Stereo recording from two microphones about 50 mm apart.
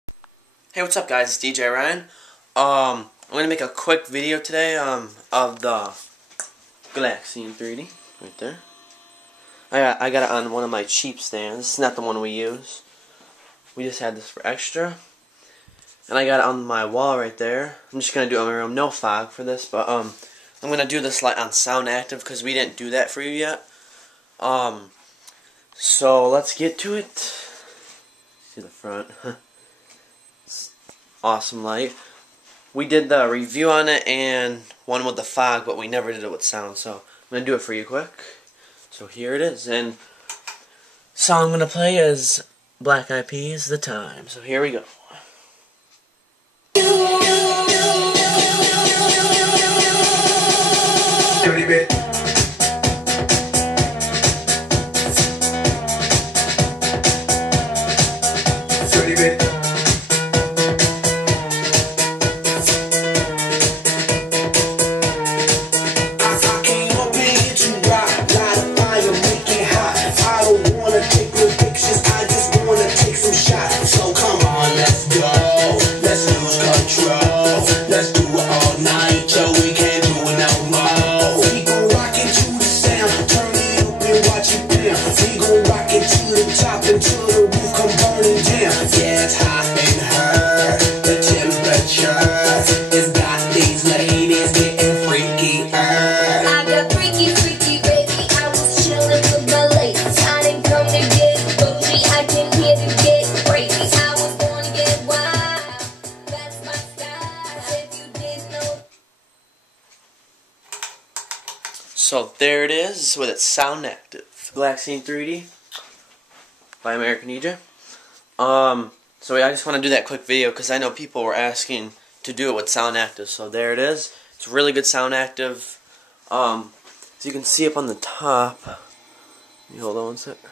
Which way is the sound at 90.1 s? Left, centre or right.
Centre.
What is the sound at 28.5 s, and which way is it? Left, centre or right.
Speech, left.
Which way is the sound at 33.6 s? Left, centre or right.
Centre.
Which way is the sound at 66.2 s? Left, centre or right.
Left.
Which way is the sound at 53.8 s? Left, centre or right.
Left.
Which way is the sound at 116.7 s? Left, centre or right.
Centre.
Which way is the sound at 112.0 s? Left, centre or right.
Centre.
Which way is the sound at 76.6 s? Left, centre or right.
Right.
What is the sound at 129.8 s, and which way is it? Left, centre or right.
Speech, right.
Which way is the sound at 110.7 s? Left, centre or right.
Right.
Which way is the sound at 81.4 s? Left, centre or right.
Centre.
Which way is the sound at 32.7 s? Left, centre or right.
Left.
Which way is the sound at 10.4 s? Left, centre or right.
Centre.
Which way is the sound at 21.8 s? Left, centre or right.
Centre.